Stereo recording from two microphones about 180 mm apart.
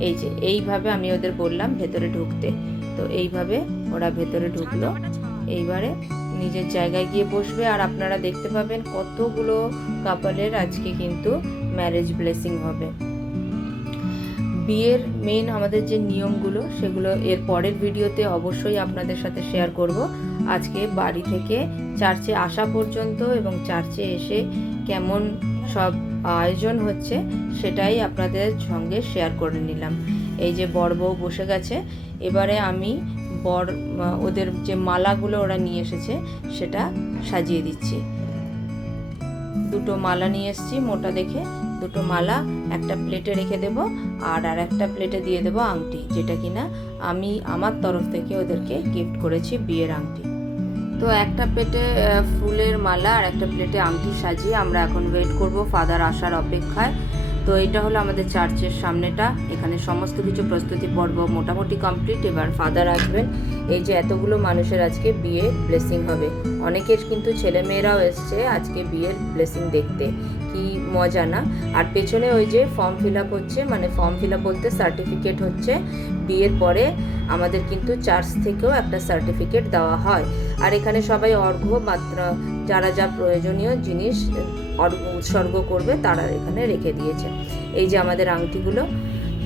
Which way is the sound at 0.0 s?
5° left (ahead or behind).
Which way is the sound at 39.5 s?
Centre (ahead or behind).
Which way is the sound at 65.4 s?
Centre (ahead or behind).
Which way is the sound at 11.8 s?
10° left (ahead or behind).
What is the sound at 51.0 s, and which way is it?
Speech, 25° right (ahead or behind).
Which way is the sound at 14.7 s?
5° left (ahead or behind).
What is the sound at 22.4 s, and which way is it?
Speech, 5° left (ahead or behind).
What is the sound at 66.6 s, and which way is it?
Speech, 15° left (ahead or behind).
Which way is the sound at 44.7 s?
Centre (ahead or behind).